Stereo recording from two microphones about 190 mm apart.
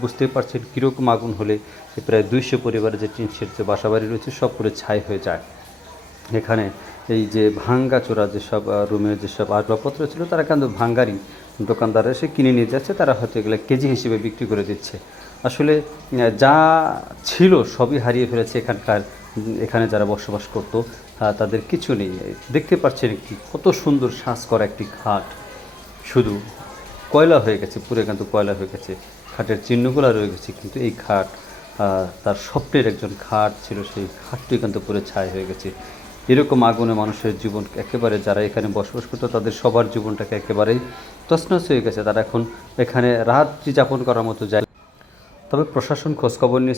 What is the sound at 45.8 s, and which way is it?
Speech, 5° left (ahead or behind).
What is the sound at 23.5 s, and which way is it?
Speech, 5° left (ahead or behind).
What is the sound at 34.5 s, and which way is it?
Speech, 5° left (ahead or behind).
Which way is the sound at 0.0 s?
5° left (ahead or behind).